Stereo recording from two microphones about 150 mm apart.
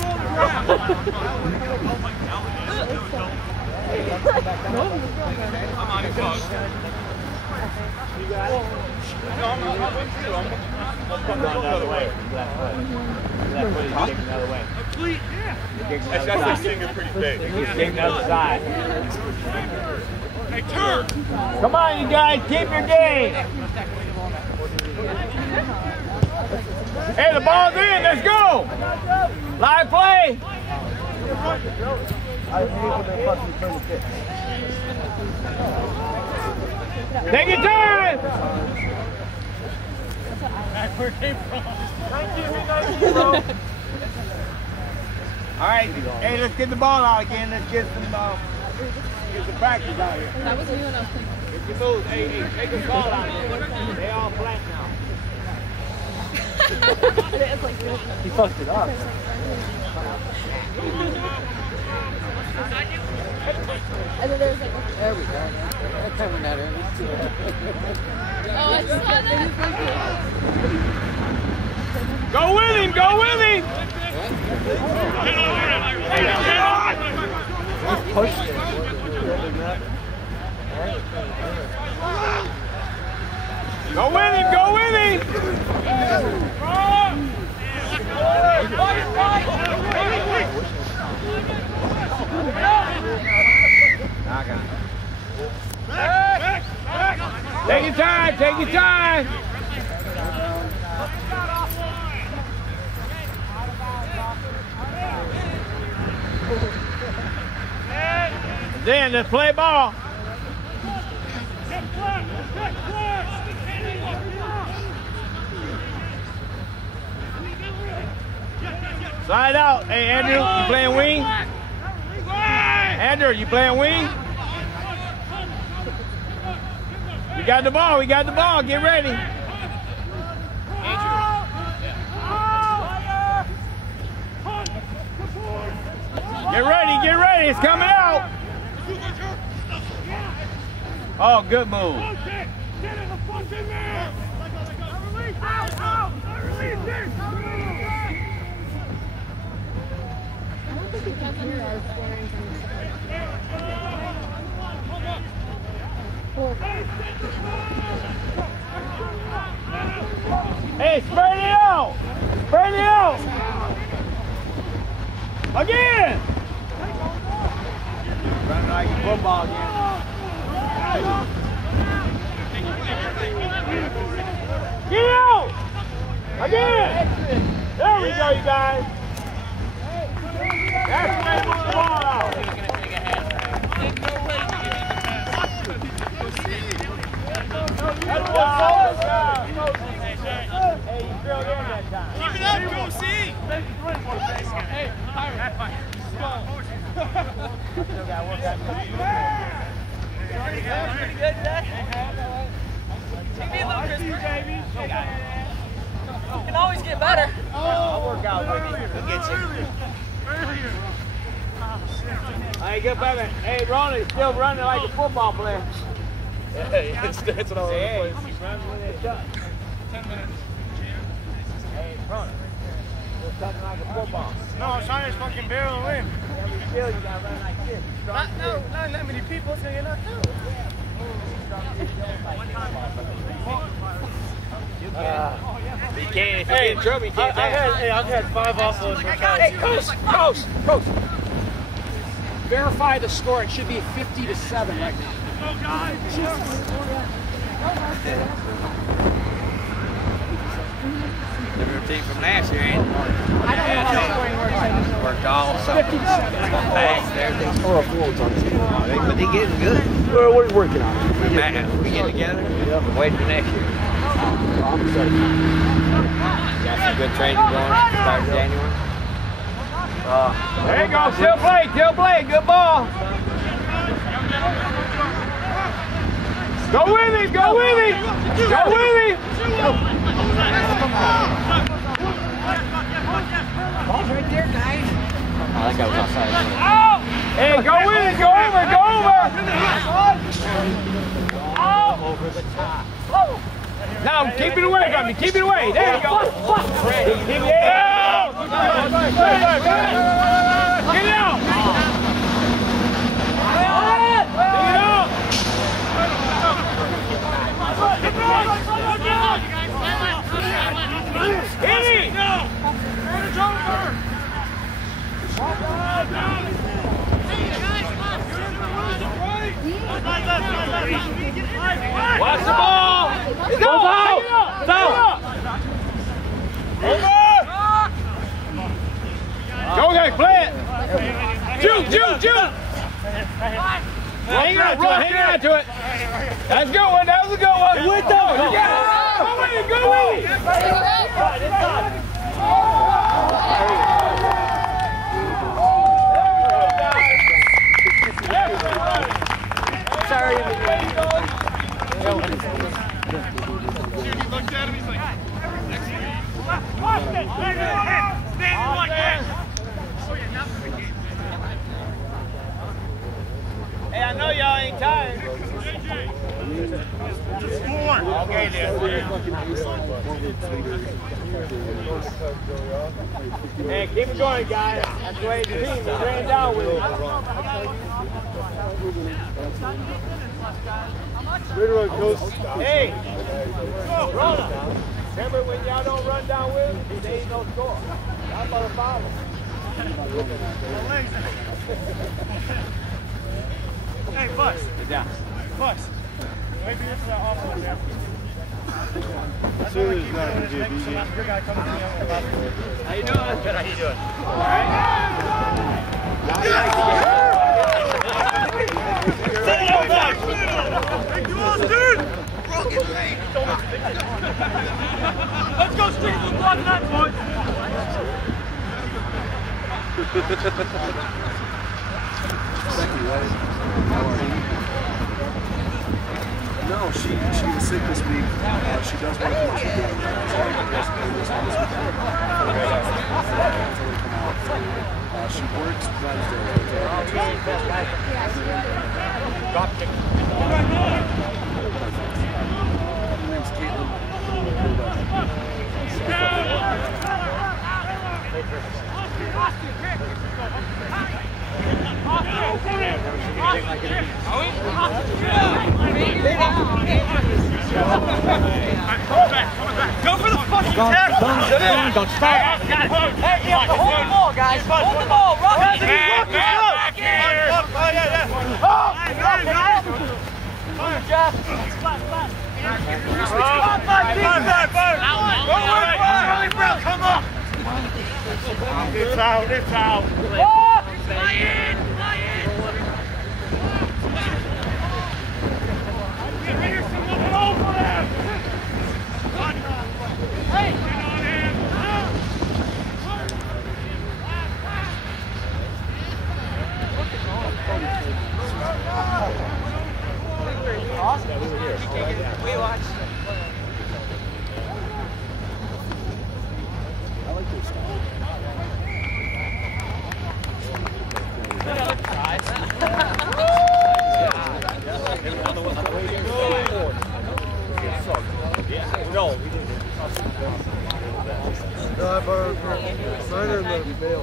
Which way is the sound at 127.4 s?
15° right (ahead or behind).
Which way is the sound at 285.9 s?
10° left (ahead or behind).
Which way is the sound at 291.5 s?
5° left (ahead or behind).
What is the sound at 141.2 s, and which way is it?
Speech, 15° right (ahead or behind).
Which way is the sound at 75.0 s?
5° left (ahead or behind).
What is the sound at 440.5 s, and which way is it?
Speech, 5° left (ahead or behind).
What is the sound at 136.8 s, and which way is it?
Speech, 15° right (ahead or behind).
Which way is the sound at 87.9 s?
5° left (ahead or behind).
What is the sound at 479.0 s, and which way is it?
Speech, 5° left (ahead or behind).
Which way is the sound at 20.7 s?
5° left (ahead or behind).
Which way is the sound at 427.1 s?
5° left (ahead or behind).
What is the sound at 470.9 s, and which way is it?
Boat, 5° left (ahead or behind).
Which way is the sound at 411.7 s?
15° right (ahead or behind).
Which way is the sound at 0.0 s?
5° left (ahead or behind).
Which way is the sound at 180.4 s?
10° left (ahead or behind).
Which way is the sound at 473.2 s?
5° left (ahead or behind).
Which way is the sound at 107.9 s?
5° left (ahead or behind).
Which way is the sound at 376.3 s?
10° right (ahead or behind).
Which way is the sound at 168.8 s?
5° left (ahead or behind).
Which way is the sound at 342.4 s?
10° left (ahead or behind).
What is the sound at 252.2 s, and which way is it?
Speech, 5° left (ahead or behind).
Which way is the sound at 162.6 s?
5° left (ahead or behind).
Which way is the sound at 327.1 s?
30° left (ahead or behind).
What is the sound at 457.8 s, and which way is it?
Boat, 5° left (ahead or behind).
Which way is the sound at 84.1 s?
5° right (ahead or behind).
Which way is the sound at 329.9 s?
20° left (ahead or behind).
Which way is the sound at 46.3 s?
15° right (ahead or behind).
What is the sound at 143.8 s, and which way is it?
Vehicle, centre (ahead or behind).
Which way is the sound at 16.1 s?
5° left (ahead or behind).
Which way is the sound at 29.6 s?
15° right (ahead or behind).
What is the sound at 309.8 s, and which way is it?
Hubbub, centre (ahead or behind).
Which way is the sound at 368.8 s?
5° left (ahead or behind).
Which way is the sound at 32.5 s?
20° left (ahead or behind).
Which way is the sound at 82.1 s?
5° left (ahead or behind).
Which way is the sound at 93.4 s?
5° left (ahead or behind).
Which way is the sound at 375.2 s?
5° left (ahead or behind).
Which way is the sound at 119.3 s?
15° right (ahead or behind).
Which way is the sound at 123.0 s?
15° right (ahead or behind).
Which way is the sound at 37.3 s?
5° right (ahead or behind).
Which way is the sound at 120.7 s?
15° right (ahead or behind).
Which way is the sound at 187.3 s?
5° left (ahead or behind).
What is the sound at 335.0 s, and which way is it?
A man's voice, 25° left (ahead or behind).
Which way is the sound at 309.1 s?
5° left (ahead or behind).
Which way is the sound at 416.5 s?
10° left (ahead or behind).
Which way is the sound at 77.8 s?
5° left (ahead or behind).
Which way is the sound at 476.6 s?
5° left (ahead or behind).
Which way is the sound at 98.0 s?
5° right (ahead or behind).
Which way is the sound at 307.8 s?
5° left (ahead or behind).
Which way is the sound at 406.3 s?
5° left (ahead or behind).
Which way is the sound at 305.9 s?
5° left (ahead or behind).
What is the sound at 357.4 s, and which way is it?
Vehicle, centre (ahead or behind).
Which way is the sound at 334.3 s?
5° left (ahead or behind).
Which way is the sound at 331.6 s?
30° left (ahead or behind).